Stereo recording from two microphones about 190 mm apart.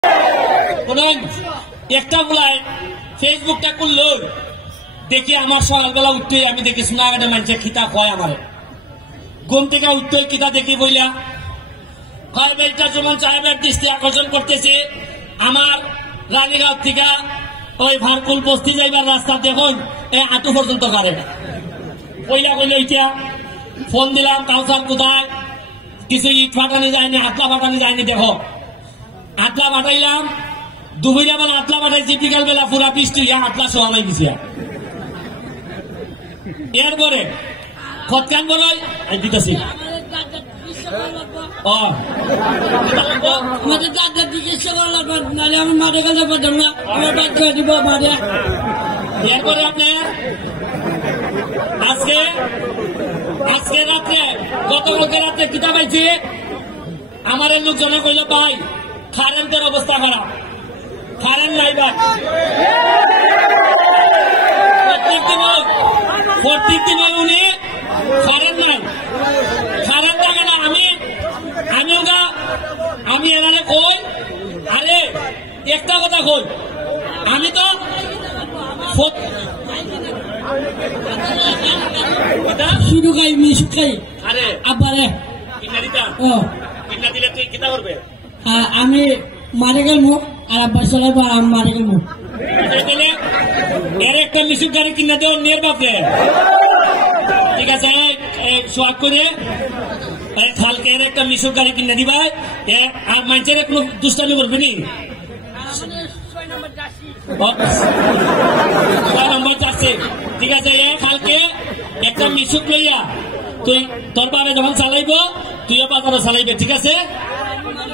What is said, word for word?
একটা বলায় ফেসবুকটা করলো দেখি আমার সকালবেলা উঠতে আমি দেখি সোনাঘাটে মানুষের খিতা হয় আমার ঘুম থেকে উঠতে কিতা দেখি বইলা হয় বেলটা যেমন সাহেবের দৃষ্টি আকর্ষণ করতেছে আমার রানীগাঁও থেকে ওই ভারকুল বস্তি যাইবার রাস্তা দেখুন এই আঁটু পর্যন্ত কারে কইলা কইলে এটা ফোন দিলাম কাউসার কোথায় কিছু ইট ফাটানি যায়নি আটলা ফাটানি যায়নি দেখো আটলা ফাটাইলাম দুপুরিয়া বেলা আটলা ফাটাইছি বিকাল বেলা পুরা বৃষ্টি আটলা সোহানাই দিছি এরপরে খতকান বলাই দিতেছি এরপরে আপনার আজকে আজকে রাত্রে গতকালকে রাত্রে কিতা পাইছি আমার লোকজনে কইল ভাই কারেন্টের অবস্থা খারাপ কারেন্ট নাই ভাই প্রত্যেক দিন প্রত্যেক দিন উনি কারেন্ট নাই কারেন্ট থাকে না আমি আমি ওগা আমি এখানে কই আরে একটা কথা কই আমি তো শুরু খাই মি শুকাই আরে আবারে কিনা দিতা ও কিনা দিলে তুই কিতা করবে আমি মারে গেল মুখ আর আব্বা চলাইব আর আমি মারে গেল মুখ দিলে এর একটা মিশুক গাড়ি কিনা দেও নের বাপরে ঠিক আছে সোয়াগ করে কালকে এর একটা মিশুক গাড়ি কিনা দিবা আর মানুষের কোনো দুষ্টামি করবে নি নম্বর চাচ্ছে ঠিক আছে কালকে একটা মিশুক লইয়া তুই তোর বাবা যখন চালাইব তুইও বাজারে চালাইবে ঠিক আছে।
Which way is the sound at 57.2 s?
30° left (ahead or behind).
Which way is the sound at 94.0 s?
30° left (ahead or behind).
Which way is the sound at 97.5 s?
30° left (ahead or behind).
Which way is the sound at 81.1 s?
30° left (ahead or behind).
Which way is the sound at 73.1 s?
30° left (ahead or behind).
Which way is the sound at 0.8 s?
30° left (ahead or behind).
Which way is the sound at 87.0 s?
35° left (ahead or behind).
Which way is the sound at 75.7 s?
30° left (ahead or behind).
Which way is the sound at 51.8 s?
30° left (ahead or behind).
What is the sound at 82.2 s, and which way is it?
Speech, 55° left (ahead or behind).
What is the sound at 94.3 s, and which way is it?
A man's voice, 30° left (ahead or behind).